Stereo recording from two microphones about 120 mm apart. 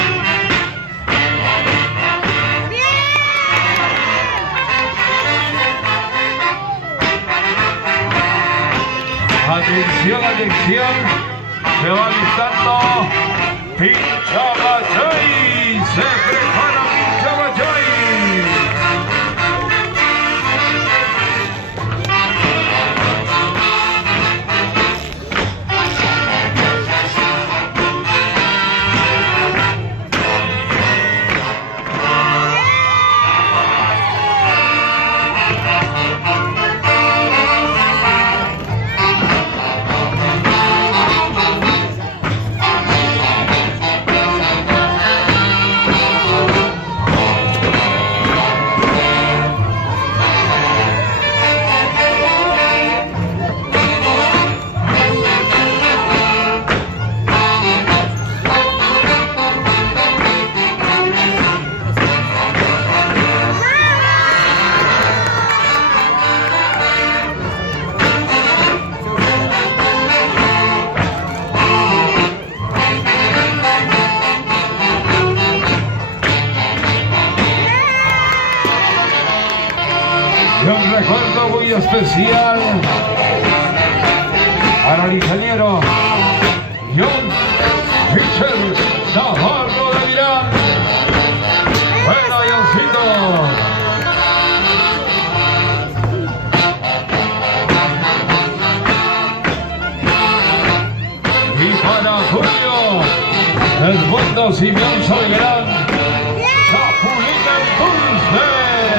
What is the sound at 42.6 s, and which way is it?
Music, 30° left (ahead or behind).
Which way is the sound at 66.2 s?
35° left (ahead or behind).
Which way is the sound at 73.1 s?
30° left (ahead or behind).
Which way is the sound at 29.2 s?
30° left (ahead or behind).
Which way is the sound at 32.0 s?
35° left (ahead or behind).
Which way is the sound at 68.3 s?
30° left (ahead or behind).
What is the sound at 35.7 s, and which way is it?
Music, 35° left (ahead or behind).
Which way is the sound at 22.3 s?
40° left (ahead or behind).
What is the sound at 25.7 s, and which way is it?
Music, 30° left (ahead or behind).